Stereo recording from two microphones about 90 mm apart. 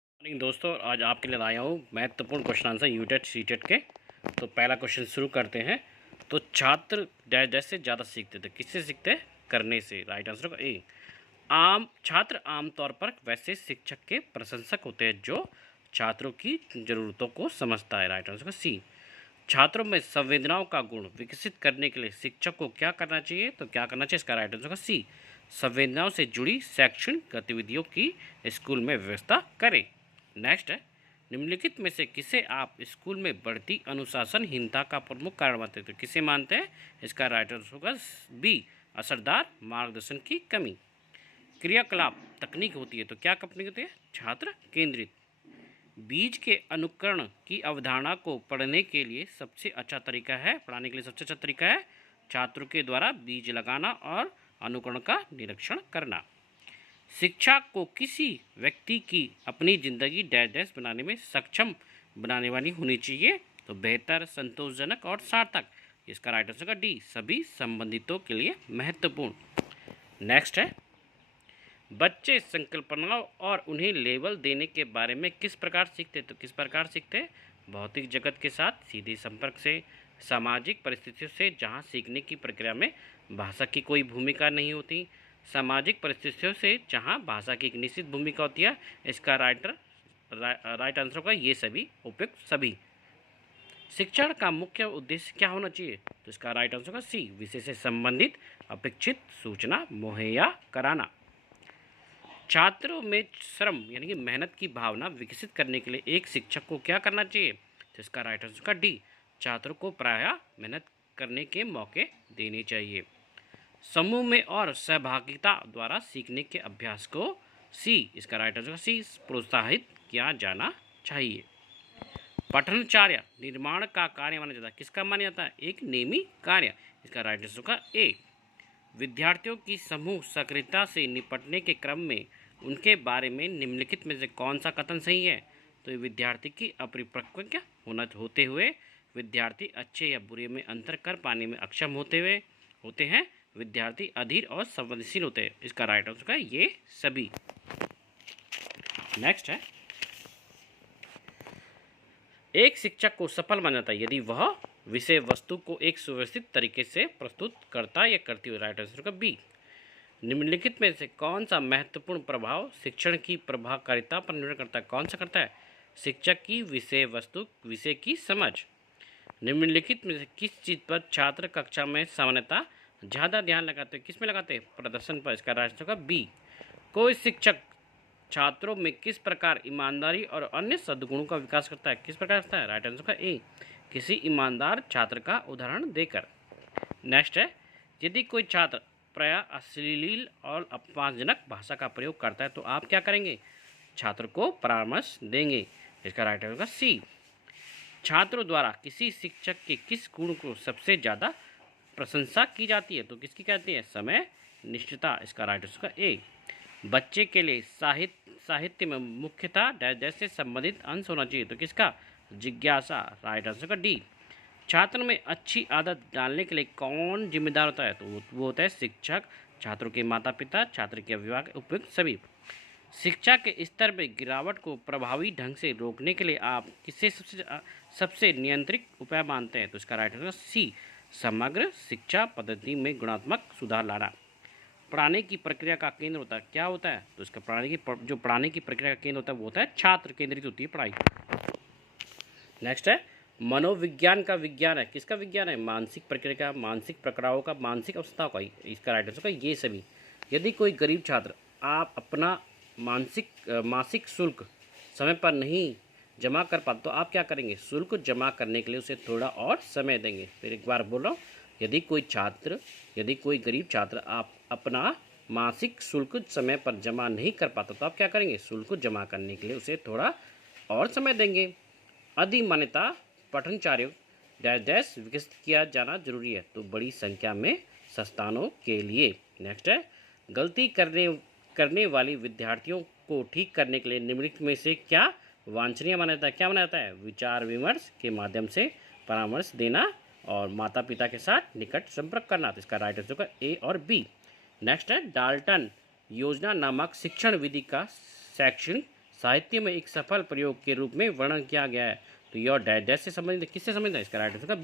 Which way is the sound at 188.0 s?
60° right (ahead or behind).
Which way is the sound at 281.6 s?
35° right (ahead or behind).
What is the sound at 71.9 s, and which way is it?
A man's voice, 25° right (ahead or behind).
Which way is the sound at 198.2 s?
50° right (ahead or behind).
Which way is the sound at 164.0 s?
40° right (ahead or behind).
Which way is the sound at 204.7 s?
65° right (ahead or behind).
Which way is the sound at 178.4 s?
45° right (ahead or behind).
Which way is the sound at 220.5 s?
45° right (ahead or behind).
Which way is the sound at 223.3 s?
25° right (ahead or behind).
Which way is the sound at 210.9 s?
45° right (ahead or behind).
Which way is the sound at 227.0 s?
55° right (ahead or behind).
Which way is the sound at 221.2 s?
30° right (ahead or behind).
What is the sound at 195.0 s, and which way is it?
Speech, 50° right (ahead or behind).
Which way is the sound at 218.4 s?
50° right (ahead or behind).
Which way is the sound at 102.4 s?
30° right (ahead or behind).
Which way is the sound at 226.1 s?
45° right (ahead or behind).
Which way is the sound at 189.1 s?
35° right (ahead or behind).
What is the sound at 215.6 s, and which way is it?
Speech, 25° right (ahead or behind).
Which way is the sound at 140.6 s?
25° right (ahead or behind).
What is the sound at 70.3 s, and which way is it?
A man's voice, 25° right (ahead or behind).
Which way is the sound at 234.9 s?
40° right (ahead or behind).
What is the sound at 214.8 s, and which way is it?
Speech, 40° right (ahead or behind).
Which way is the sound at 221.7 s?
45° right (ahead or behind).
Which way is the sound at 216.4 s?
40° right (ahead or behind).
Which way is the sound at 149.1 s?
60° right (ahead or behind).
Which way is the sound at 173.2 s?
50° right (ahead or behind).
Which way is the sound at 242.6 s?
25° right (ahead or behind).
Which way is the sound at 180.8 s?
55° right (ahead or behind).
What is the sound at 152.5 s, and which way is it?
Speech, 45° right (ahead or behind).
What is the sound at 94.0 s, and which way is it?
A woman's voice, 20° right (ahead or behind).